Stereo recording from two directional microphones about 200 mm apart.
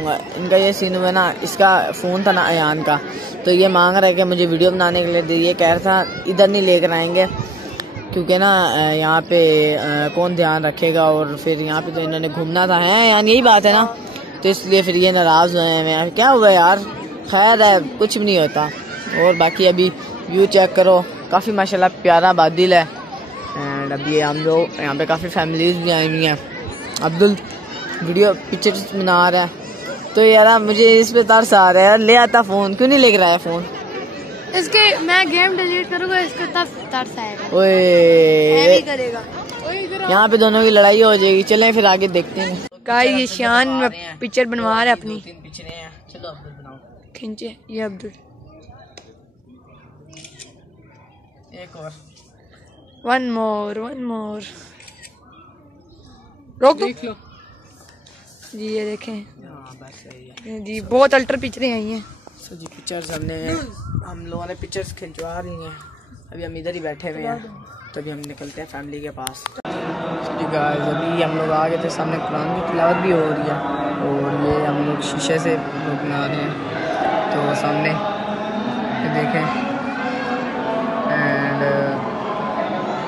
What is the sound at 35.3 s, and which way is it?
Speech, 15° left (ahead or behind).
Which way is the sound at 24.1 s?
10° left (ahead or behind).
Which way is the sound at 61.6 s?
20° left (ahead or behind).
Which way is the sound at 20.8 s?
20° right (ahead or behind).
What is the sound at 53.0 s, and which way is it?
Speech, 5° left (ahead or behind).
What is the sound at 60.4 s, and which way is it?
Speech, centre (ahead or behind).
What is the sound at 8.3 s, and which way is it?
Speech, 20° right (ahead or behind).